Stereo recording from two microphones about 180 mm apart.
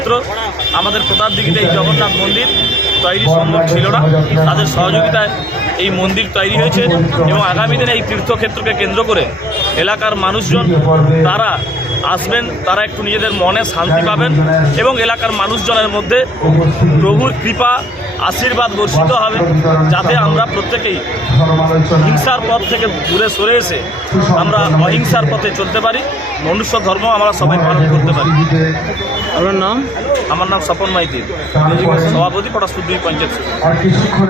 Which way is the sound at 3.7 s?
5° left (ahead or behind).